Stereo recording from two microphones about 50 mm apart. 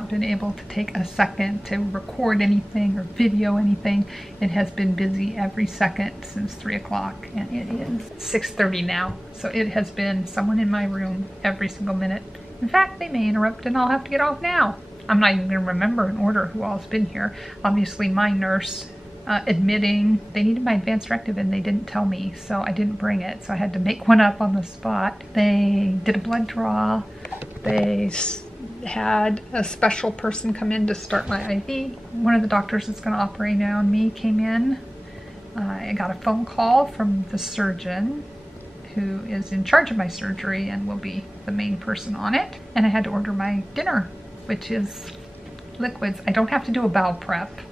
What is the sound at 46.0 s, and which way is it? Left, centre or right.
A woman's voice, centre.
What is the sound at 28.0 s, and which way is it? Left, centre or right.
A woman's voice, centre.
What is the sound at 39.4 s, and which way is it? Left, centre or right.
A woman's voice, centre.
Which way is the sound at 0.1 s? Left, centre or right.
Centre.